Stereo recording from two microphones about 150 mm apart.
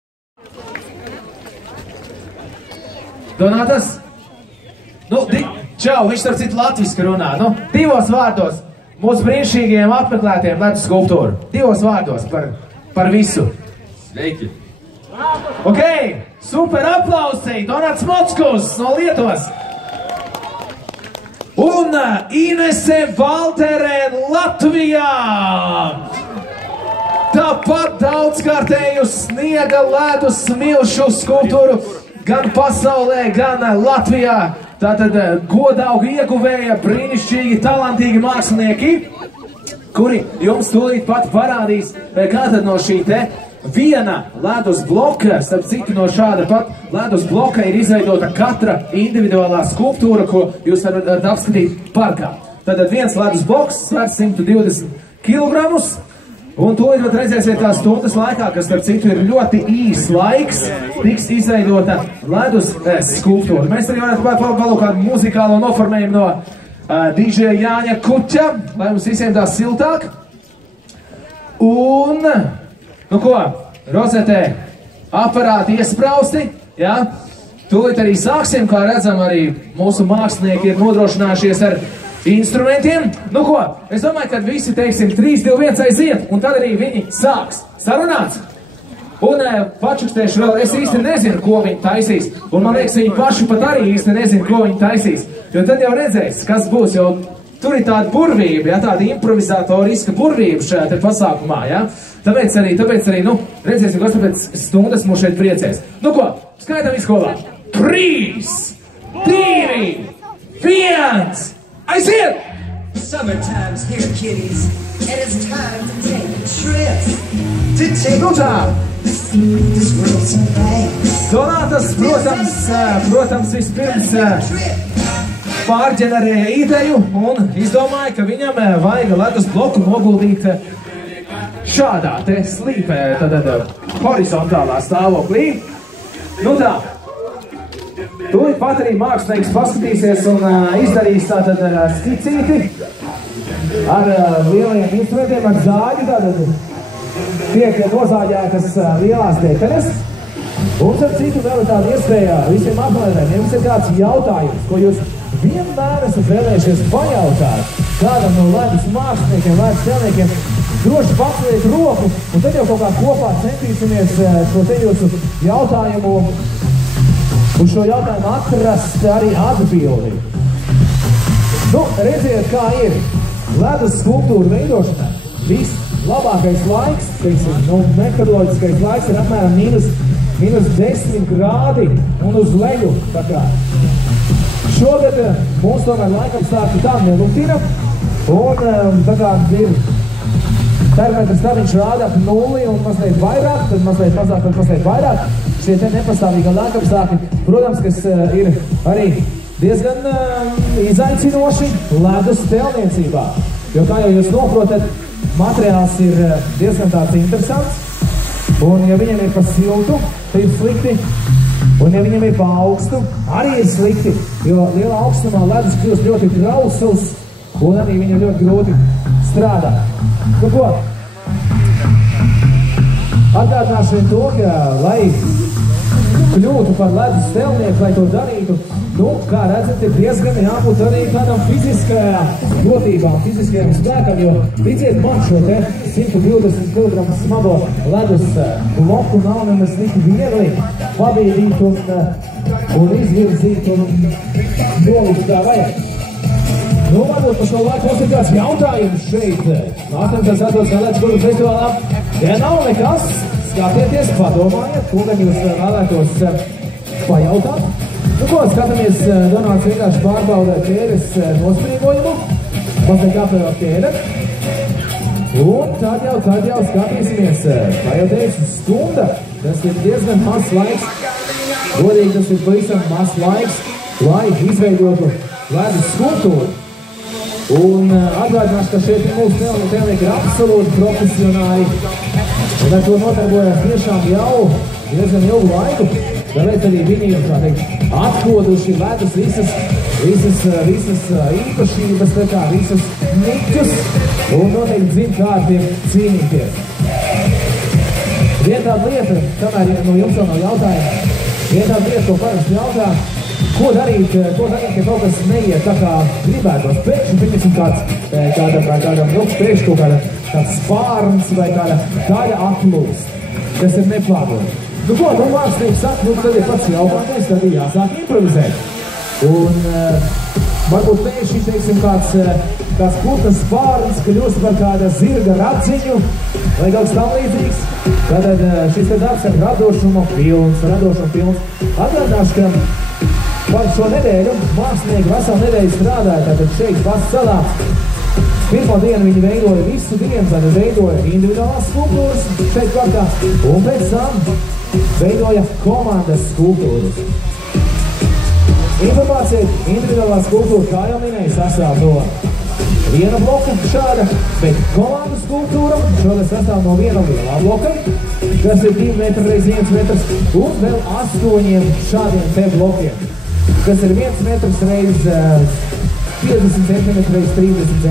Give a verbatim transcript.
Donatas? Nu, di... Čau, viņš starp citu latviski runā. Nu, divos vārdos mūsu brīnišķīgajiem apmeklētiem ledus skulptūru. Divos vārdos par, par visu. Sveiki. Ok, super aplausi. Donats Mockus no Lietuvas. Un Inese Valtere Latvijā. Tāpat daudzkārtēju sniega ledus smilšu skulptūru gan pasaulē, gan Latvijā. Tātad godaugu ieguvēja brīnišķīgi, talantīgi mākslinieki, kuri jums tūlīt pat parādīs, kā tad no šī te viena ledus bloka, starp citu no šāda pat ledus bloka ir izveidota katra individuālā skulptūra, ko jūs varat apskatīt parkā. Tātad viens ledus bloks sver simt divdesmit kilogramus, un tūlīt pat redzēsiet tās stundas laikā, kas starp citu ir ļoti īs laiks, tiks izveidota ledus skulptūra. Mēs arī varam palūkt kādu muzikālo noformējumu no uh, D J Jāņa Kuķa, lai mums visiem tā siltāk. Un, nu ko, rozetē aparāti iesprausti, jā? Tūlīt arī sāksim, kā redzam, arī mūsu mākslinieki ir nodrošinājušies ar instrumentiem. Nu ko, es domāju, ka visi teiksim trīs, divi, viens aiziet, un tad arī viņi sāks. Sarunāts? Un pačukstēšu vēl, es īsti nezinu, ko viņi taisīs. Un man liekas, viņi paši pat arī īsti nezinu, ko viņi taisīs. Jo tad jau redzēs, kas būs, jo tur ir tāda burvība, ja, tāda improvizatoriska burvība šajā te pasākumā, ja. Tāpēc arī, tāpēc arī, nu, redzēsim, kas pēc stundas mūs šeit priecēs. Nu ko, skaitam izkolā. Trīs, divi, viens! Aiziet! Summertime's here, kiddies, and it's time to take a trip. To take a trip. This world's so fast. Donatas, protams, protams, vispirms pārģenerēja ideju un izdomāja, ka viņam vajag ledus bloku noguldīt šādā te slīpē, tad horizontālā stāvoklī. Nu tā. Tūlīt pat arī mākslinieks paskatīsies un uh, izdarīs tātad uh, skicīti ar uh, lieliem instrumentiem, ar zāģi, tātad tiek nozāģētas uh, lielās detaļas. Un ar citu vēl ir tāda iespēja visiem apmeklētājiem. Jums ir kāds jautājums, ko jūs vienmēr esat vēlējušies pajautāt kādam no ledus māksliniekiem, ledus celniekiem, droši pakliet roku, un tad jau kaut kā kopā centīsimies uh, šo te jūsu jautājumu uz šo jautājumu atrast arī atbildi. Nu, redziet, kā ir ledus skulptūra veidošanā. Vislabākais laiks, teiksim, nu, meteoroloģiskais laiks ir apmēram mīnus, mīnus desmit grādi un uz leju. Tā kā. Šogad mums tomēr laikam stāsti tā nelutina, un tā kā ir termometrs stabiņš rāda ap nulli un mazliet vairāk, tad mazliet mazāk un mazliet vairāk. Šie te nepastāvīgā laikapstākļi, protams, kas ir arī diezgan Izaicinoši ledus tēlniecībā, jo kā jau jūs noprotat, materiāls ir diezgan tāds interesants, un ja viņam ir pa siltu, tad ir slikti, un ja viņam ir pa augstu, arī ir slikti, jo lielā augstumā ledus kļūst ļoti grausls, un arī viņam ļoti grūti strādā. Nu ko? Atgādināšu to, ka, lai kļūtu par ledus tēlnieku, lai to darītu, nu, kā redzat, ir diezgan jābūt arī kādam fiziskajām dotībām, fiziskajām spēkam, jo līdziet man šo te simt divdesmit kilogramu smago ledus bloku nav nemaz tik viegli pabīdīt un, un izvirzīt un nolikt kā vajag. Nu, varbūt par šo laiku mums ir kāds jautājums šeit. astoņdesmit ceturtajā ledus gurdu festivālā. Ja nav nekas, skatieties, padomājiet, ko gan jūs vēlētos pajautāt. Nu ko, skatāmies, Donāts vienkārši pārbauda ķēres nosprīgojumu, mazliet kāpējot ķēre. Un tad jau, tad jau skatīsimies, kā jau teicu, stunda. Tas ir diezgan mazs laiks, godīgi tas ir pavisam mazs laiks, lai izveidotu ledus skulptūru. Un atgādināšu, ka šeit mūsu tēlnieki ir absolūti profesionāli. Un ar to nodarbojas tiešām jau diezgan ilgu laiku. Tāpēc arī viņi ir, kā teikt, atkoduši ledus visas, visas, visas īpašības, tā kā visas niķus, un noteikti zina, kā ar tiem cīnīties. Viena tāda lieta, kamēr no jums vēl nav jautājuma, viena tāda lieta, ko parasti jautā, ko darīt, ko darīt, ja kaut kas neiet tā kā gribētos. Pēkšņi, piemēram, kāds, kāda, kāda, nu, pēkšņi kaut kāda, kāds spārns vai kāda daļa atlūst, kas ir neplānota. Nu ko, nu mākslinieks saka, nu tad ir pats jautājums, tad ir jāsāk improvizēt. Un uh, varbūt pēkšņi, teiksim, kāds, uh, kāds putnas spārns kļūst par kāda zirga radziņu vai kaut kas tam līdzīgs. Tātad uh, šis te darbs ir radošuma pilns, radošuma pilns. Atgādināšu, ka par šo nedēļu mākslinieki veselu nedēļu strādāja, tātad šeit pats salā. Pirmā dienu viņi veidoja visu dienu, tātad veidoja individuālās skulptūras šeit kvartā, un pēc tam veidoja komandas skulptūras. Informācija individuālā skulptūra, kā jau minēju, sastāv no viena bloka šāda, bet komandas skulptūra šodien sastāv no viena lielā bloka, kas ir divi metri reiz viens metrs, un vēl astoņiem šādiem te blokiem, kas ir viens metrs reiz piecdesmit centimetri reiz trīsdesmit centimetri.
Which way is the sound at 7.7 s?
10° left (ahead or behind).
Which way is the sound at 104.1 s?
10° right (ahead or behind).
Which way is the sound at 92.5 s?
5° left (ahead or behind).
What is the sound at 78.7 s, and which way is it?
Speech, 15° right (ahead or behind).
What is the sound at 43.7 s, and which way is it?
A man's voice, 15° left (ahead or behind).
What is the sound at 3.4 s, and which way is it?
A man's voice, 10° left (ahead or behind).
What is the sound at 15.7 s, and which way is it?
A man's voice, 5° left (ahead or behind).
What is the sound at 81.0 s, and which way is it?
A man's voice, centre (ahead or behind).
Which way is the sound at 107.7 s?
10° left (ahead or behind).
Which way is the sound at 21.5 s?
Centre (ahead or behind).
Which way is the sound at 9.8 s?
10° left (ahead or behind).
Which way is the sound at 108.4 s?
15° right (ahead or behind).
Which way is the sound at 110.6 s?
5° left (ahead or behind).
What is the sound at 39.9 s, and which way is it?
A man's voice, 15° left (ahead or behind).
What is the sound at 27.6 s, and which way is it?
A man's voice, centre (ahead or behind).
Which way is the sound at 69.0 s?
5° left (ahead or behind).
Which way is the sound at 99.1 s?
20° left (ahead or behind).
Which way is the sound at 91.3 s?
10° right (ahead or behind).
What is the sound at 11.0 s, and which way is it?
Speech, 15° right (ahead or behind).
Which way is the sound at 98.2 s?
Centre (ahead or behind).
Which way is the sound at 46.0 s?
10° left (ahead or behind).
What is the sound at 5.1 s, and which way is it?
A man's voice, 10° left (ahead or behind).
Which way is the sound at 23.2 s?
Centre (ahead or behind).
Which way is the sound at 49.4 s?
15° left (ahead or behind).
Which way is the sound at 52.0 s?
10° left (ahead or behind).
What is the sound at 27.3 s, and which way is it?
Music, centre (ahead or behind).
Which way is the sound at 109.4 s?
60° right (ahead or behind).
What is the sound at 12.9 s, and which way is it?
Speech, 15° right (ahead or behind).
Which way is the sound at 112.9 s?
Centre (ahead or behind).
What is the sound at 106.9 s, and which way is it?
A woman's voice, 10° right (ahead or behind).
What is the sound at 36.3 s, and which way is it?
A man's voice, 10° left (ahead or behind).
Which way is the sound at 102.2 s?
15° left (ahead or behind).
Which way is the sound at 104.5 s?
10° left (ahead or behind).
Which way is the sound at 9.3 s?
15° right (ahead or behind).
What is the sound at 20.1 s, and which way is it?
Run, 40° left (ahead or behind).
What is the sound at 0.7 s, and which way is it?
Run, 90° left.